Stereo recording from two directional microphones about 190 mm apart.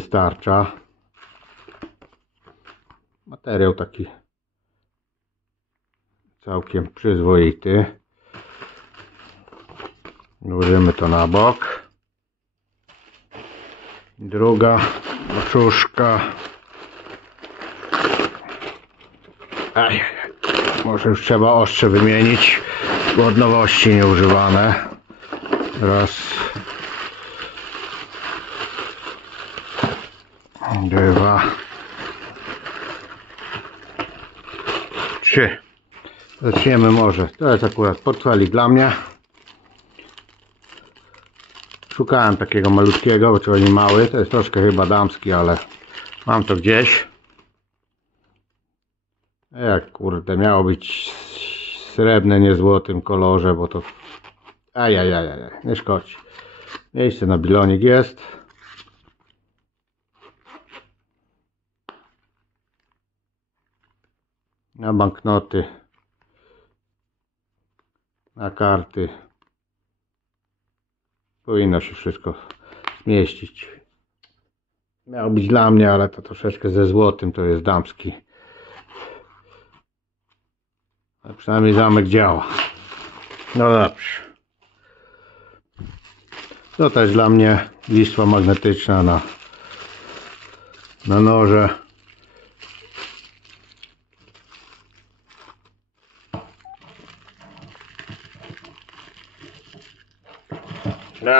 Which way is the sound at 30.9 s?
55° left (ahead or behind).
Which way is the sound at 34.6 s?
5° left (ahead or behind).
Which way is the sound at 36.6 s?
50° left (ahead or behind).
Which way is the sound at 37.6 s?
15° left (ahead or behind).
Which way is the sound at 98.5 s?
Centre (ahead or behind).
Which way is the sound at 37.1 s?
30° left (ahead or behind).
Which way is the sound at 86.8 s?
45° left (ahead or behind).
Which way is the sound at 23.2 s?
55° left (ahead or behind).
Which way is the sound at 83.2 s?
5° left (ahead or behind).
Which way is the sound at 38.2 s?
30° left (ahead or behind).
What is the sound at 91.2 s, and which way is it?
Speech, 55° left (ahead or behind).